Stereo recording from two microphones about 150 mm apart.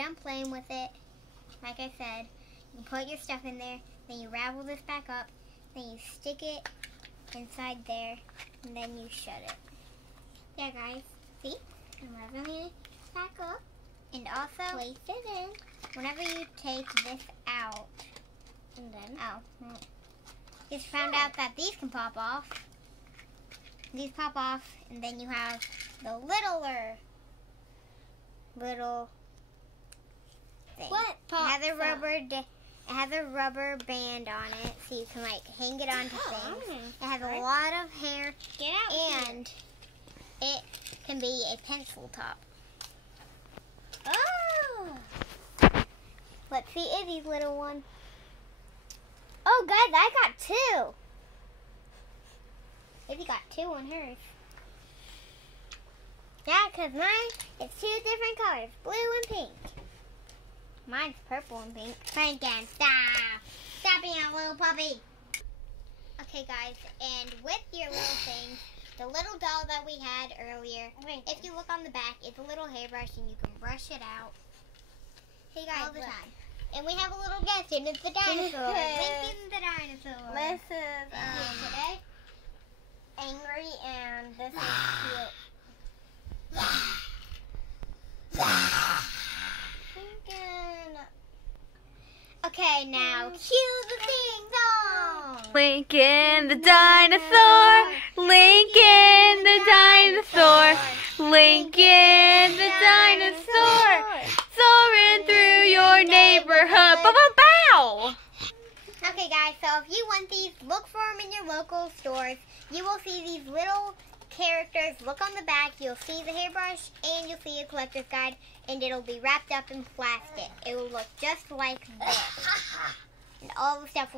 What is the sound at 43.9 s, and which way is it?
Cat, 50° right (ahead or behind).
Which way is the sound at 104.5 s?
10° right (ahead or behind).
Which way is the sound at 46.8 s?
Centre (ahead or behind).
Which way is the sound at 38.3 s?
40° right (ahead or behind).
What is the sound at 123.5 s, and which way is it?
A woman's voice, centre (ahead or behind).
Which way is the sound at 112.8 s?
10° right (ahead or behind).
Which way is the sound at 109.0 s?
10° right (ahead or behind).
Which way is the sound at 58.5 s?
40° right (ahead or behind).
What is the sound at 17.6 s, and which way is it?
A child's voice, 25° right (ahead or behind).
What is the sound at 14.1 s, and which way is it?
A woman's voice, 5° right (ahead or behind).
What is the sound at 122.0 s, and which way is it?
Speech, 25° right (ahead or behind).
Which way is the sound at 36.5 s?
40° right (ahead or behind).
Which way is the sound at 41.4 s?
30° right (ahead or behind).